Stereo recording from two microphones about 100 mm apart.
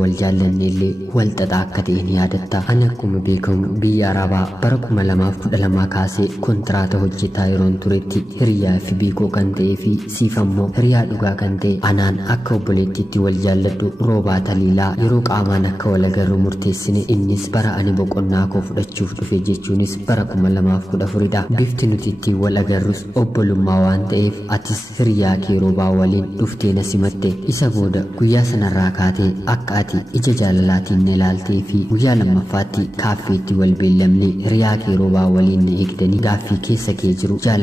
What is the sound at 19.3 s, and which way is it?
A man's voice, 30° left (ahead or behind).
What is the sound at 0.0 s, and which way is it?
Speech, 30° left (ahead or behind).